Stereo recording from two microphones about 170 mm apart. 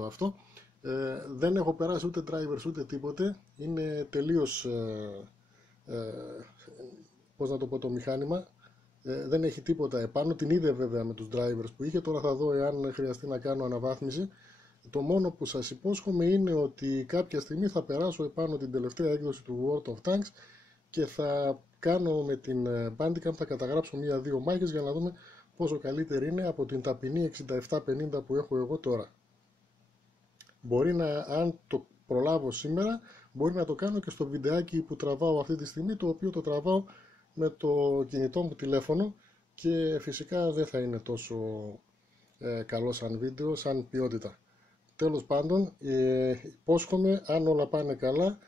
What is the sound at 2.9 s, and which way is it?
A man's voice, 25° right (ahead or behind).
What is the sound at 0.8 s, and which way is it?
A man's voice, 20° right (ahead or behind).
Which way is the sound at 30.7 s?
15° right (ahead or behind).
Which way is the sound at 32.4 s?
10° right (ahead or behind).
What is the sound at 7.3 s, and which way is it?
Speech, 20° right (ahead or behind).